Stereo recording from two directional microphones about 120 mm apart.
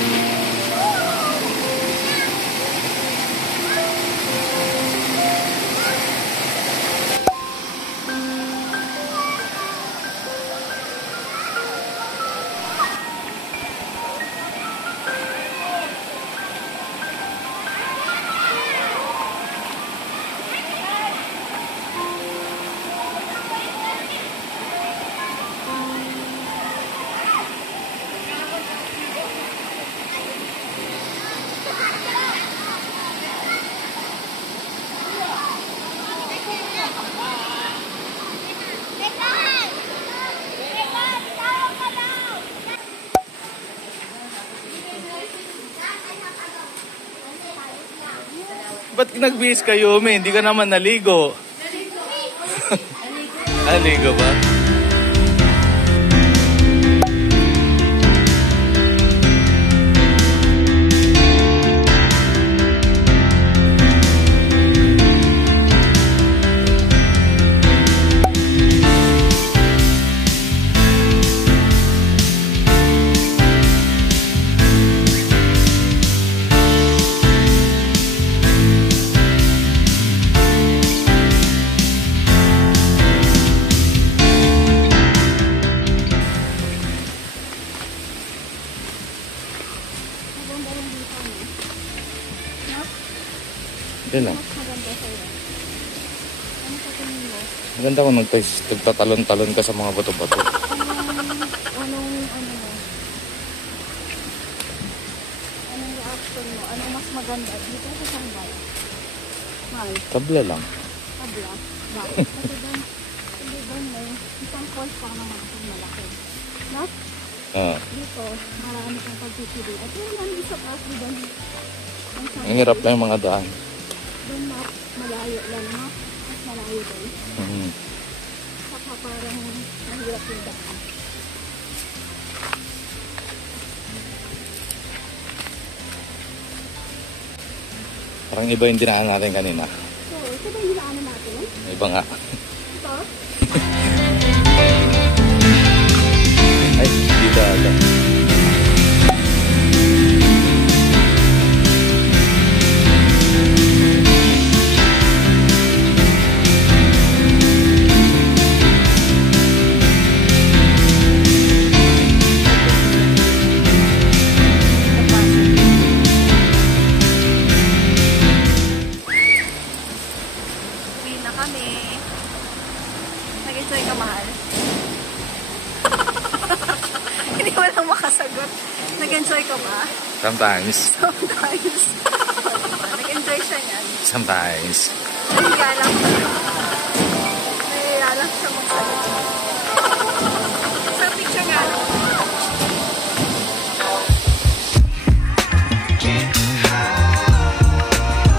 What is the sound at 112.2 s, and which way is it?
Speech, 80° left.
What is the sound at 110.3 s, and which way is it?
Speech, 75° left (ahead or behind).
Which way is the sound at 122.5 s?
50° left (ahead or behind).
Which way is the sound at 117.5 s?
60° left (ahead or behind).